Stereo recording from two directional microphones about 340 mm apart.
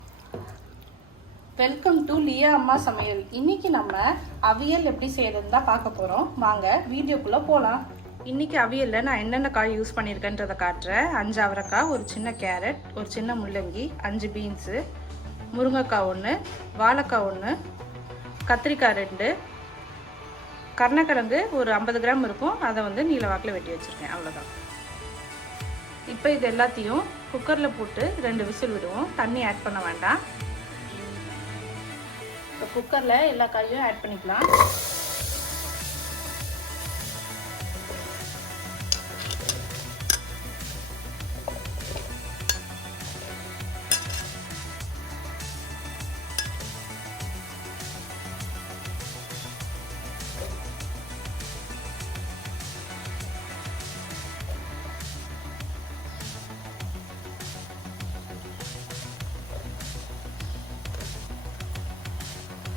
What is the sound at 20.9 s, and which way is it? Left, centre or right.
A woman's voice, centre.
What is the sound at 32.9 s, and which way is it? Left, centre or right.
A woman's voice, centre.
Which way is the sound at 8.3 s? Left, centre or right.
Centre.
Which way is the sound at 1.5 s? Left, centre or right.
Centre.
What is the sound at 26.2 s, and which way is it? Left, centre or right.
A woman's voice, centre.